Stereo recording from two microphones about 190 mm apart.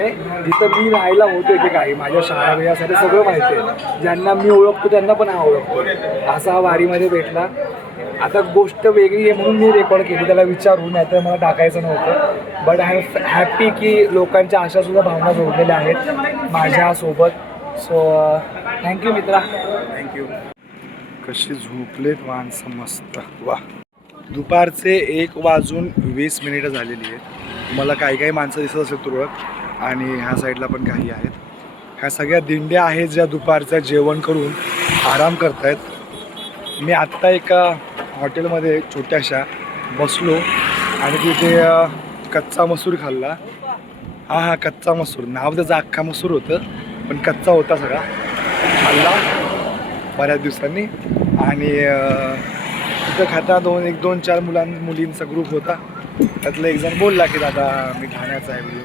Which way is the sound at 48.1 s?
60° right (ahead or behind).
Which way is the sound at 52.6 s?
55° right (ahead or behind).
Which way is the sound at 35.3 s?
Centre (ahead or behind).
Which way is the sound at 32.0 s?
5° left (ahead or behind).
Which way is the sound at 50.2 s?
Centre (ahead or behind).